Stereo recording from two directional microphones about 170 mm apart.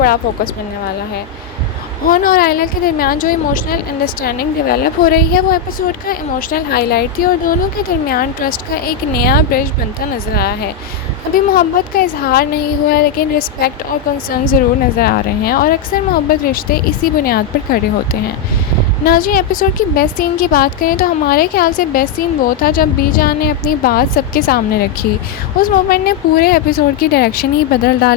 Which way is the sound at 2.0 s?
55° left (ahead or behind).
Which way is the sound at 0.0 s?
60° left (ahead or behind).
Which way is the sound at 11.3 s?
60° left (ahead or behind).